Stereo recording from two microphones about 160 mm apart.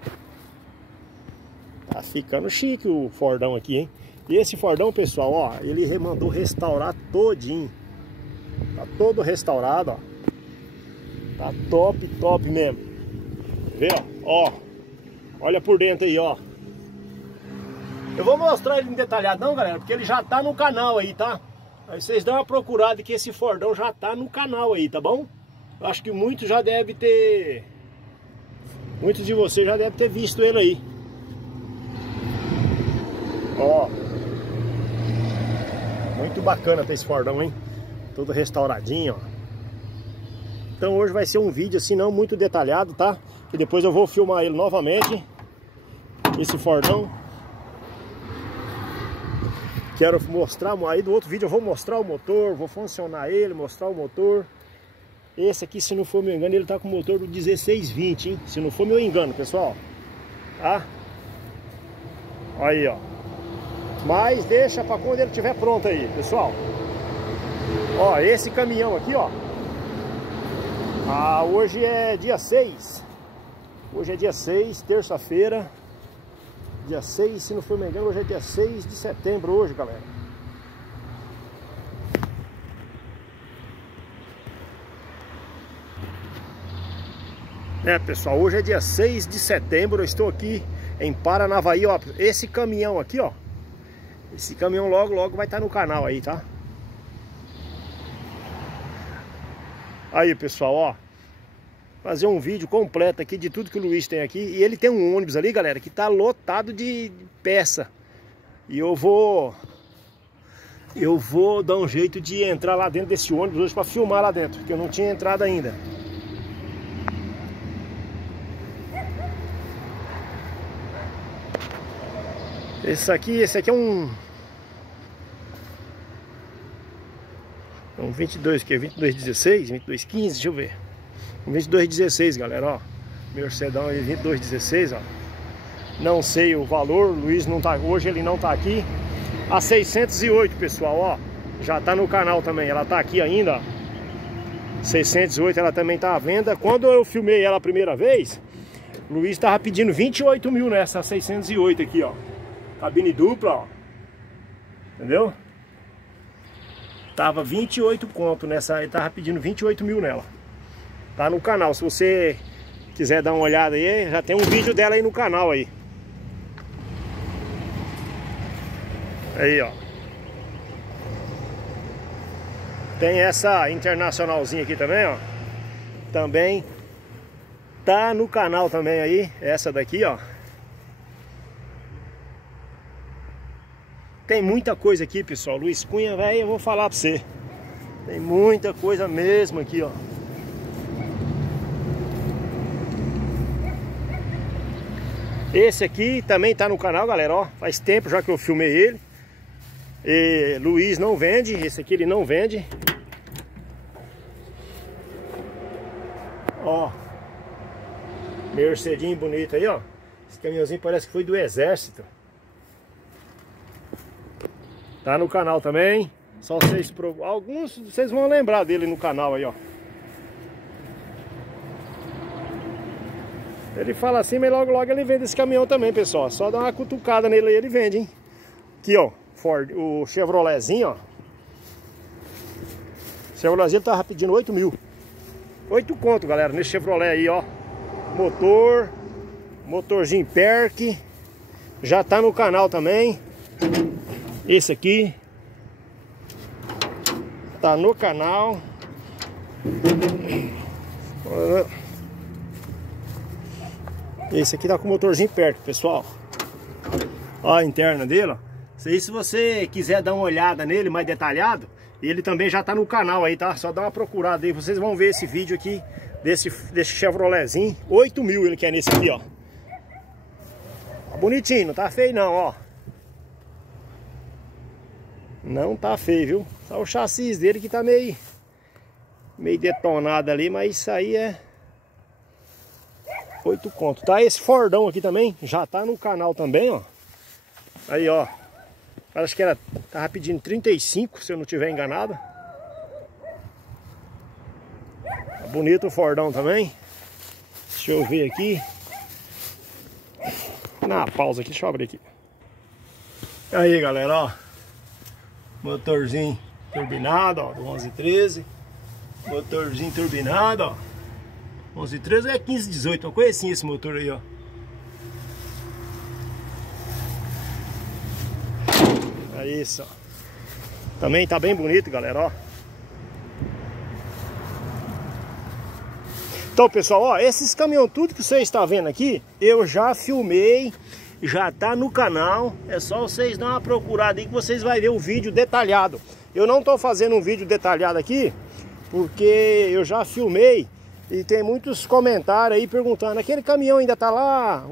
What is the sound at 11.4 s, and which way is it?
Speech, 25° right (ahead or behind).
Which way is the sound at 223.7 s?
10° right (ahead or behind).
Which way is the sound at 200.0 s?
25° right (ahead or behind).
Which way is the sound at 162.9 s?
25° right (ahead or behind).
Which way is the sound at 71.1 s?
15° right (ahead or behind).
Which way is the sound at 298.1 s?
70° right (ahead or behind).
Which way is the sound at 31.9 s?
35° right (ahead or behind).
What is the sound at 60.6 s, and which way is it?
Speech, 15° right (ahead or behind).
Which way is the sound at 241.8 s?
5° right (ahead or behind).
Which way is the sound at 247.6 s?
50° right (ahead or behind).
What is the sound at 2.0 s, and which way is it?
Speech, 30° right (ahead or behind).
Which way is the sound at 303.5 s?
5° right (ahead or behind).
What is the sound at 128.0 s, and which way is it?
Speech, 20° right (ahead or behind).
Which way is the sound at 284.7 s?
35° right (ahead or behind).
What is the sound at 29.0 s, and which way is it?
Speech, 60° right (ahead or behind).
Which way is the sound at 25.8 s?
70° right (ahead or behind).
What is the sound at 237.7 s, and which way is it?
Vehicle, 45° left (ahead or behind).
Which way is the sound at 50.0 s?
25° right (ahead or behind).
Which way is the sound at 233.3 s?
30° right (ahead or behind).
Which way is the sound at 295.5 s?
15° right (ahead or behind).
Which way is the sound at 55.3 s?
40° right (ahead or behind).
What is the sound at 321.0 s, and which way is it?
Speech, 30° right (ahead or behind).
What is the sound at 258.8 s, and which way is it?
Speech, 15° right (ahead or behind).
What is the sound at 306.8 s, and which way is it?
Speech, 35° right (ahead or behind).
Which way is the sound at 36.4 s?
25° right (ahead or behind).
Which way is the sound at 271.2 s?
20° right (ahead or behind).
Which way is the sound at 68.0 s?
20° right (ahead or behind).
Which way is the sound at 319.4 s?
25° right (ahead or behind).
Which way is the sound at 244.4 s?
45° right (ahead or behind).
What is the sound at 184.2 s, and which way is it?
Speech, 20° right (ahead or behind).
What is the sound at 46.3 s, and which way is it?
Speech, 40° right (ahead or behind).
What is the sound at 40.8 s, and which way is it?
Speech, 20° right (ahead or behind).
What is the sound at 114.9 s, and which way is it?
Speech, 30° right (ahead or behind).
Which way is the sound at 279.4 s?
5° right (ahead or behind).